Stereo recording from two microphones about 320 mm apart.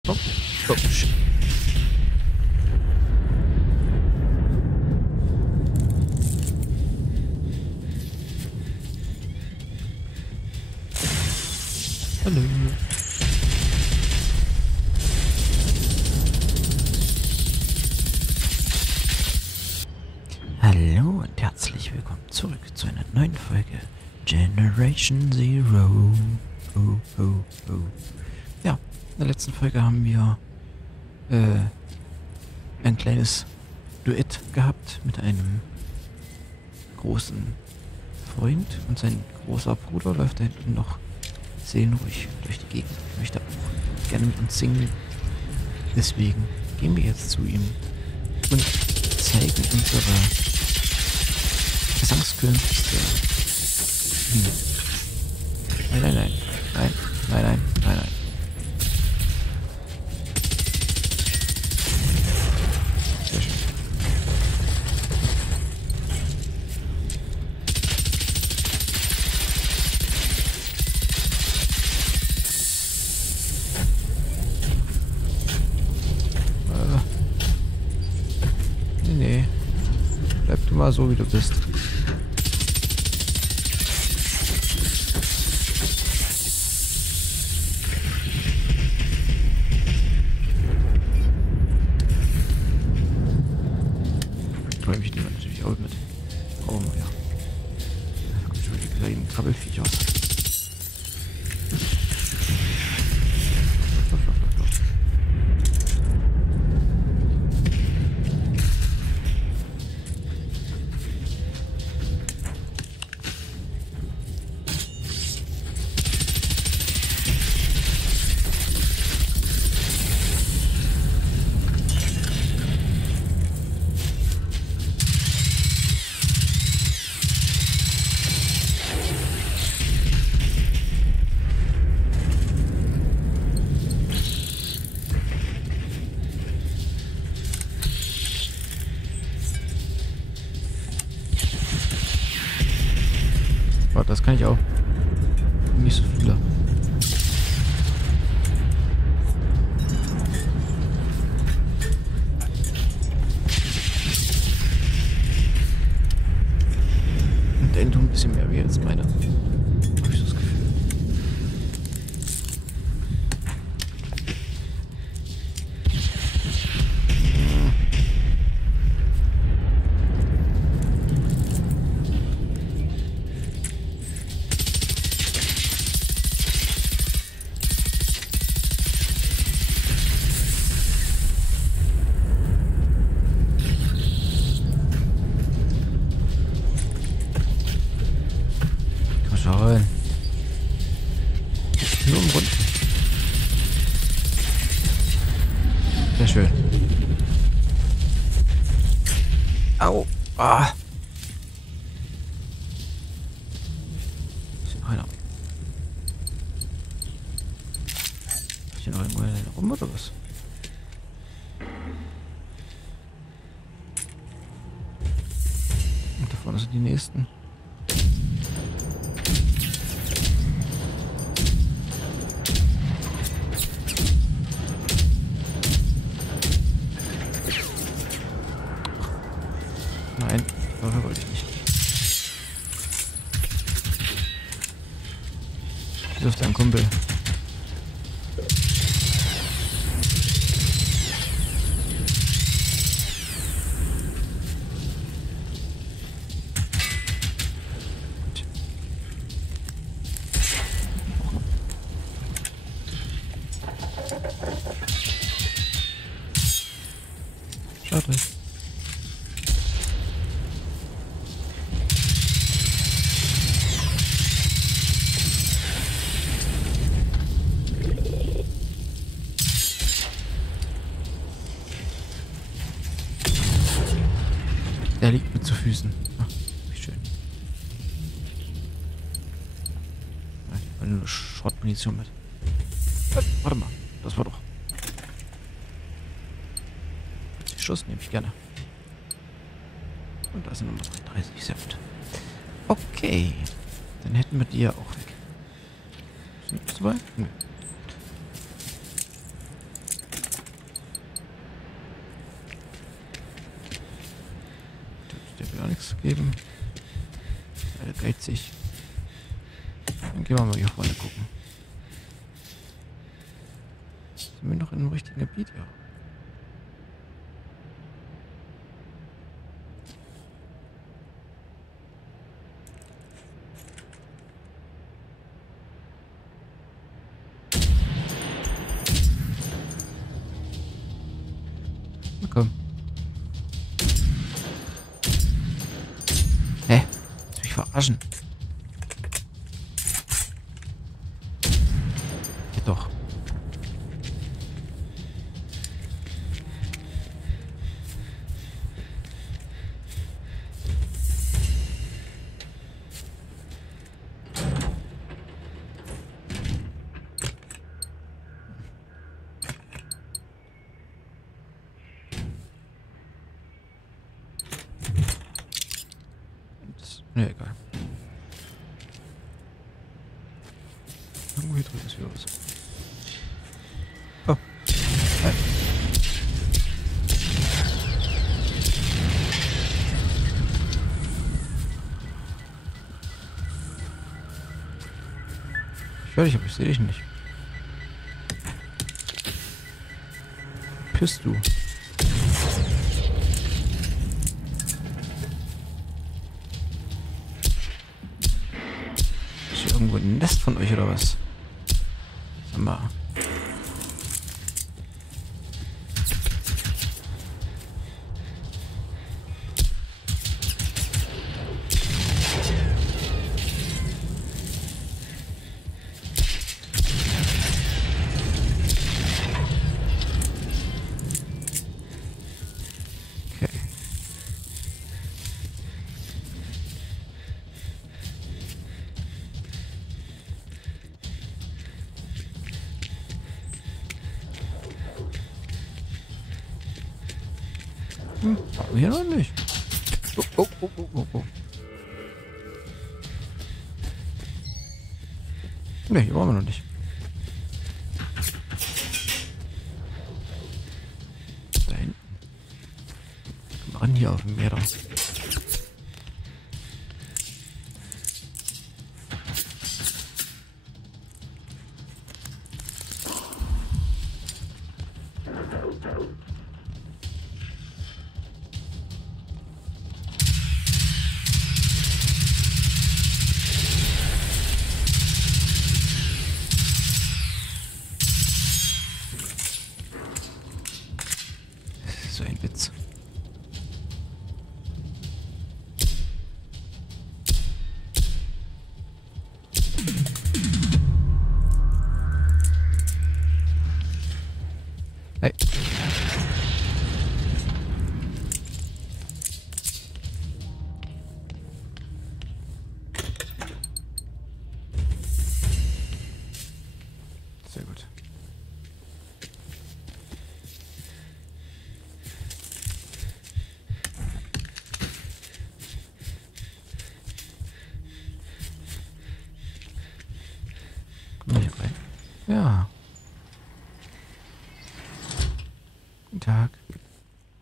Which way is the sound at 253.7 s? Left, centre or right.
Centre.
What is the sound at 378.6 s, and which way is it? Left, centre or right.
Explosion, centre.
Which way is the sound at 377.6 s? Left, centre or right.
Centre.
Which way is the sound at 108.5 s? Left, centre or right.
Left.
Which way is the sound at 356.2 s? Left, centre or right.
Centre.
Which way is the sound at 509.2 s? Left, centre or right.
Centre.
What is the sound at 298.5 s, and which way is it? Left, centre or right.
Biting, centre.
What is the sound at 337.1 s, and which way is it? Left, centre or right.
Keys jangling, centre.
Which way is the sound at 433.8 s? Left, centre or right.
Centre.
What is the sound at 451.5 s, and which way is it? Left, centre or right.
Arrow, centre.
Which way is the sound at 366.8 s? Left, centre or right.
Centre.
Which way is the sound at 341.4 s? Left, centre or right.
Centre.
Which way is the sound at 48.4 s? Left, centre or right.
Centre.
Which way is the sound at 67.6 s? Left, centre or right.
Centre.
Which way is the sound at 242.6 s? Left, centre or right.
Centre.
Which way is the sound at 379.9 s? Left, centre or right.
Centre.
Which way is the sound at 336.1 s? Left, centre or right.
Centre.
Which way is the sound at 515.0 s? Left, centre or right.
Centre.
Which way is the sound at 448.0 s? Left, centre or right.
Left.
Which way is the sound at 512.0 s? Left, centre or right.
Centre.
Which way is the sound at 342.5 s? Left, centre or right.
Centre.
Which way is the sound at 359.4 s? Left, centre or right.
Centre.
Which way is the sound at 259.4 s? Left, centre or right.
Centre.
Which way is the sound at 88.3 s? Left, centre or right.
Left.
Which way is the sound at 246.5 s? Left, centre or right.
Centre.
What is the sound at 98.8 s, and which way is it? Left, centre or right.
Machine gun, centre.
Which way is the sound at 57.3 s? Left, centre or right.
Centre.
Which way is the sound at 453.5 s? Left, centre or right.
Centre.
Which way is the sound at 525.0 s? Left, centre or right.
Centre.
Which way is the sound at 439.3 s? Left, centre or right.
Centre.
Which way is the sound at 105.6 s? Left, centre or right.
Centre.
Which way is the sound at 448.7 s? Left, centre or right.
Centre.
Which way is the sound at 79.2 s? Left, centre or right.
Centre.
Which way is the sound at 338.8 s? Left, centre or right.
Centre.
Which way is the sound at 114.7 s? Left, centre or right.
Centre.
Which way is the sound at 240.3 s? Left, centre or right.
Centre.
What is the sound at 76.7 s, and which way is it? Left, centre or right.
Vehicle, centre.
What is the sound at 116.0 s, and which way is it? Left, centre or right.
Music, centre.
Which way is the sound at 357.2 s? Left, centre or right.
Centre.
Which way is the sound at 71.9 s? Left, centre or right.
Centre.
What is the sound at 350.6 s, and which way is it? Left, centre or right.
Music, centre.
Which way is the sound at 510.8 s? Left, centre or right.
Centre.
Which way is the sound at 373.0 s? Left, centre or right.
Centre.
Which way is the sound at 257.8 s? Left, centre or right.
Centre.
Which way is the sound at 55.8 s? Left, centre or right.
Centre.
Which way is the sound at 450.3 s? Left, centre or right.
Centre.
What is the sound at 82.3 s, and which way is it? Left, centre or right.
Music, centre.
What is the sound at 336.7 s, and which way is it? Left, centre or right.
Dog, centre.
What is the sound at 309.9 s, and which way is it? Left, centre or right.
Speech, centre.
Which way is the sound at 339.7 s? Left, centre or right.
Centre.